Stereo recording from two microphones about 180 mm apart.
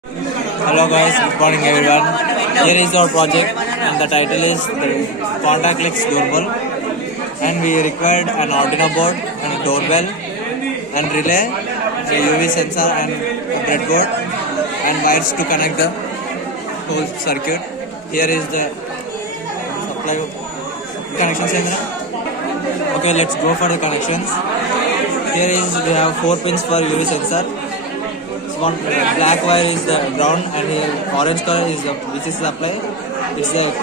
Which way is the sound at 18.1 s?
50° left (ahead or behind).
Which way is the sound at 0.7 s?
40° left (ahead or behind).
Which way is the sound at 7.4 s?
45° left (ahead or behind).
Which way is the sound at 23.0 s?
40° left (ahead or behind).